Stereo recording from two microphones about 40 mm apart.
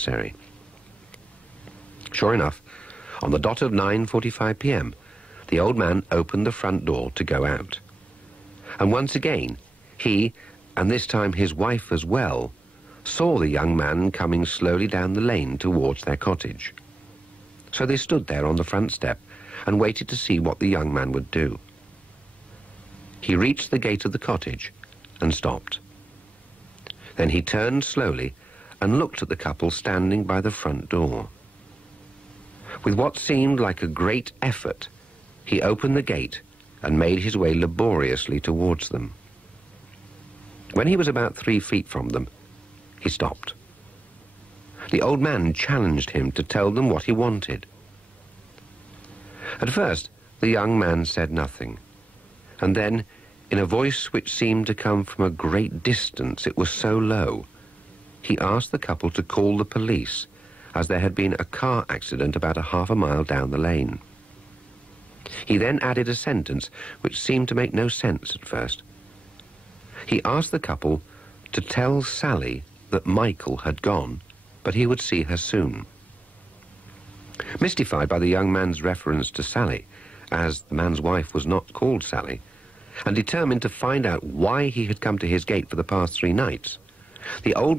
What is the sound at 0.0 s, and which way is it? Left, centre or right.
Speech, left.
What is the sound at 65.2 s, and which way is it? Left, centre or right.
Speech, left.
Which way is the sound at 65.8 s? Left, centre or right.
Left.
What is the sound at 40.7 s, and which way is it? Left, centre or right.
Speech, left.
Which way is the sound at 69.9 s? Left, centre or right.
Left.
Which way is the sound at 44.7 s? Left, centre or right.
Left.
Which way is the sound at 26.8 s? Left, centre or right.
Left.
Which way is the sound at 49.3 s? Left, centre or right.
Left.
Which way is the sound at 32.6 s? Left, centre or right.
Left.